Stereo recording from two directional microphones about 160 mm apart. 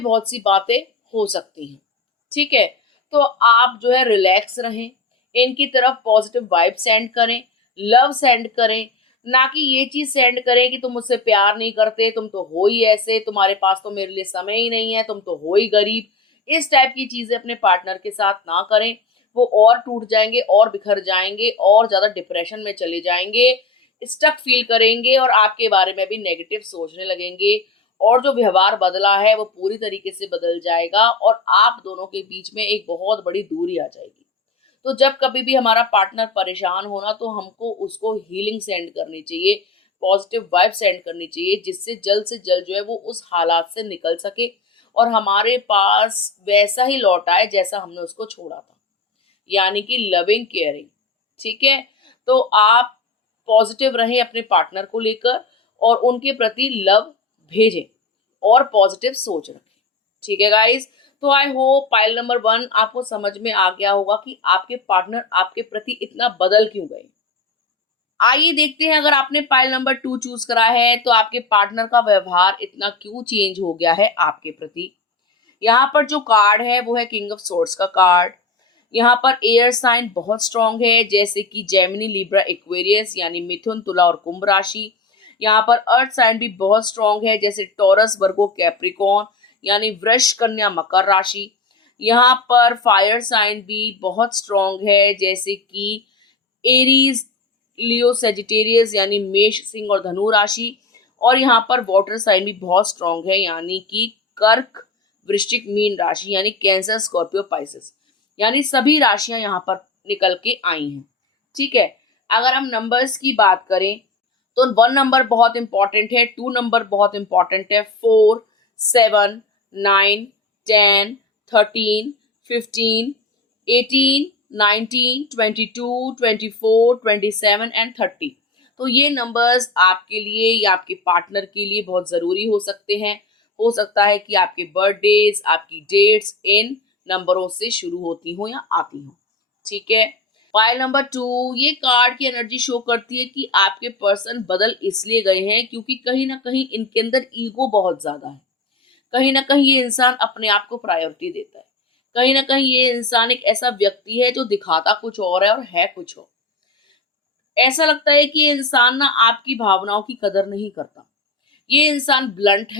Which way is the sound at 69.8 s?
20° left (ahead or behind).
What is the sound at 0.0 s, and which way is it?
Speech, 35° left (ahead or behind).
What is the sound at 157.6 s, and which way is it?
A woman's voice, 30° left (ahead or behind).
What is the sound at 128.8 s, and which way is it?
Speech, 25° left (ahead or behind).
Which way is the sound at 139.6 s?
30° left (ahead or behind).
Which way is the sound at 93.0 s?
30° left (ahead or behind).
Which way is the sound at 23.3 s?
35° left (ahead or behind).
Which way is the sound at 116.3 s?
30° left (ahead or behind).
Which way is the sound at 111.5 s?
25° left (ahead or behind).